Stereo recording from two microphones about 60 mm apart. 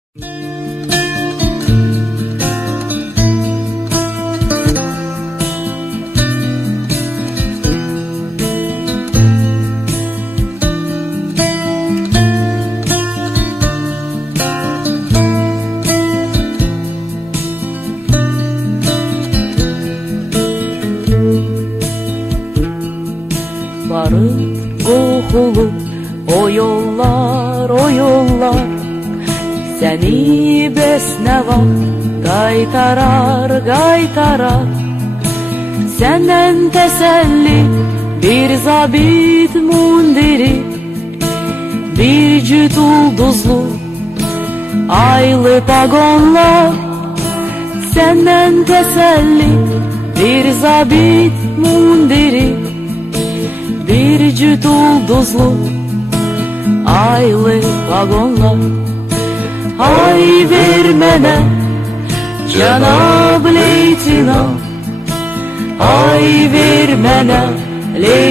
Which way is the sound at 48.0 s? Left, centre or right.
Right.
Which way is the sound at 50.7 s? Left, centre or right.
Right.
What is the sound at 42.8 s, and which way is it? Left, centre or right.
Music, right.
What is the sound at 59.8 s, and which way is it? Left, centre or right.
Music, right.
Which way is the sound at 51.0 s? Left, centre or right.
Right.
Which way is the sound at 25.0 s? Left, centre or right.
Right.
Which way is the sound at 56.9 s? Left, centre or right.
Right.